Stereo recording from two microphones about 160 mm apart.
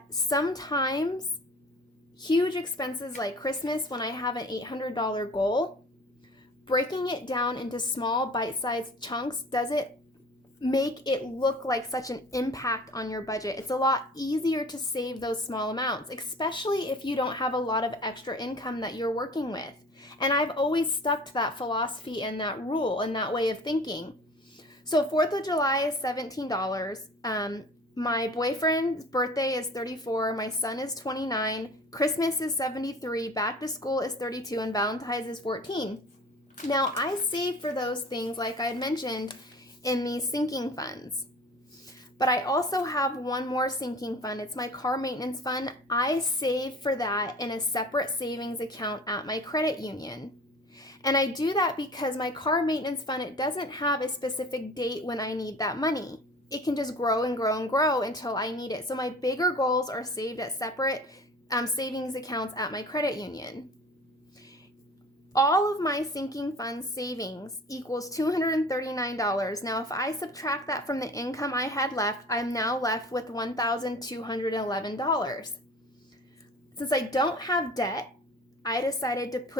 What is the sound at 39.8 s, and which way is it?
A woman's voice, 20° left (ahead or behind).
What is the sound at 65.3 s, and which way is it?
A woman's voice, 20° left (ahead or behind).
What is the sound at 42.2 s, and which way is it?
A woman's voice, 20° left (ahead or behind).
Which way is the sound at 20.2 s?
25° left (ahead or behind).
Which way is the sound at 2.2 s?
30° left (ahead or behind).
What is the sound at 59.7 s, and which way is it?
A woman's voice, 25° left (ahead or behind).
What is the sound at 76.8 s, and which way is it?
A woman's voice, 25° left (ahead or behind).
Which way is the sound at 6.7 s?
30° left (ahead or behind).